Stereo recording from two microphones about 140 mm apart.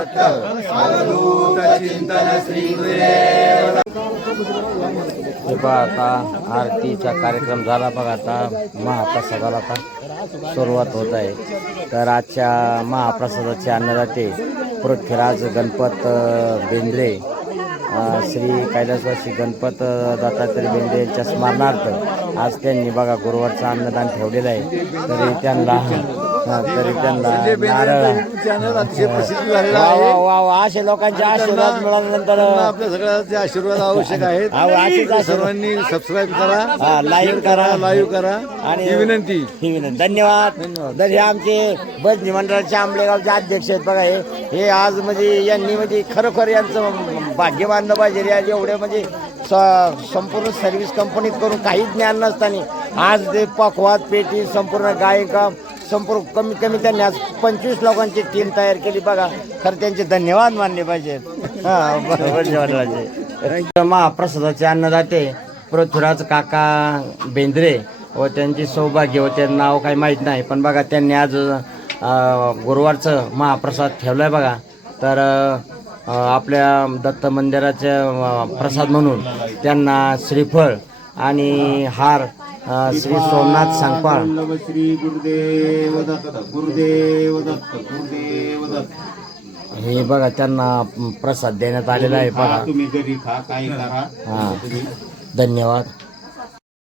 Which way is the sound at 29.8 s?
35° right (ahead or behind).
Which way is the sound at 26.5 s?
25° right (ahead or behind).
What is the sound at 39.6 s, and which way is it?
A man's voice, 50° right (ahead or behind).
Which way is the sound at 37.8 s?
Centre (ahead or behind).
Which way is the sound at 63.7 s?
15° right (ahead or behind).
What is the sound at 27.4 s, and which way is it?
Speech, 20° left (ahead or behind).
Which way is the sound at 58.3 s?
10° left (ahead or behind).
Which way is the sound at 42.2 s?
20° right (ahead or behind).